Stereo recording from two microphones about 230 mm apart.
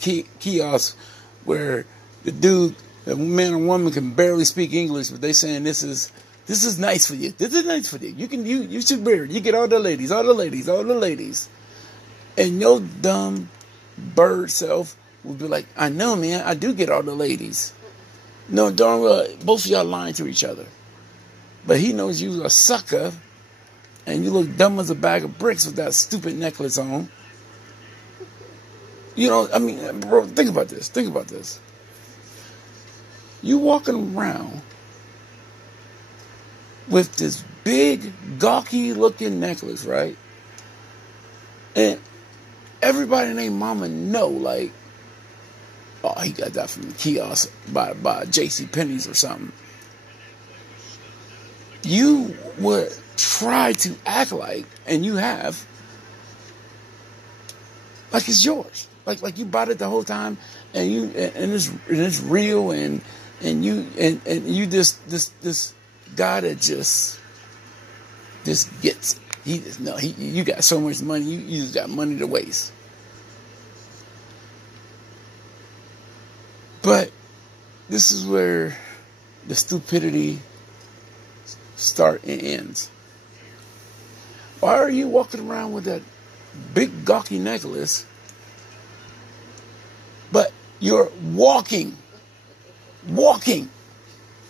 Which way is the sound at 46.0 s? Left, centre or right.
Centre.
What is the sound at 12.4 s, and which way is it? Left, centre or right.
Speech, centre.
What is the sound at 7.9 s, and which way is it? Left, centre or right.
Speech, centre.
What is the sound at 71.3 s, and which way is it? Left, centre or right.
Speech, left.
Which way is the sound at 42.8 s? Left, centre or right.
Centre.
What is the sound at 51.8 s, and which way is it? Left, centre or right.
Speech, centre.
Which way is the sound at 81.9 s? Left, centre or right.
Centre.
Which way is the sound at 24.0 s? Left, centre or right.
Centre.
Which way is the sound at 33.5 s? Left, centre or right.
Centre.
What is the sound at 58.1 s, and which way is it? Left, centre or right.
Speech, centre.